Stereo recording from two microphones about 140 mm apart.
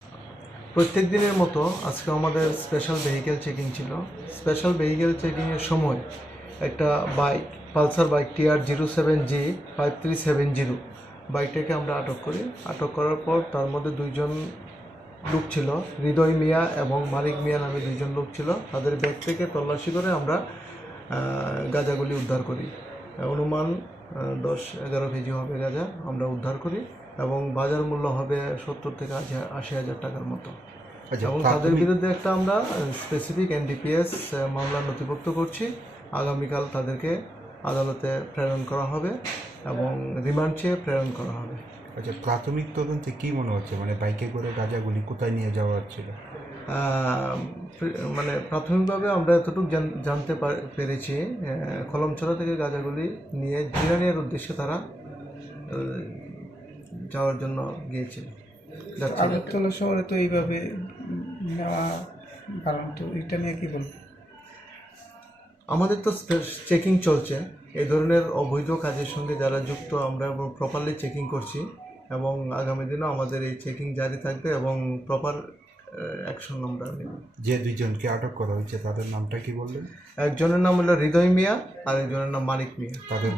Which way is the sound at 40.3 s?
15° left (ahead or behind).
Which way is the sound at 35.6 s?
15° left (ahead or behind).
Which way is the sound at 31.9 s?
10° left (ahead or behind).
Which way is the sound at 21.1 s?
15° left (ahead or behind).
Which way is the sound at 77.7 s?
65° right (ahead or behind).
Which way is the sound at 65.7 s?
15° left (ahead or behind).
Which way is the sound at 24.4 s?
10° left (ahead or behind).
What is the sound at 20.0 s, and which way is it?
Speech, 15° left (ahead or behind).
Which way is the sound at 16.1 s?
10° left (ahead or behind).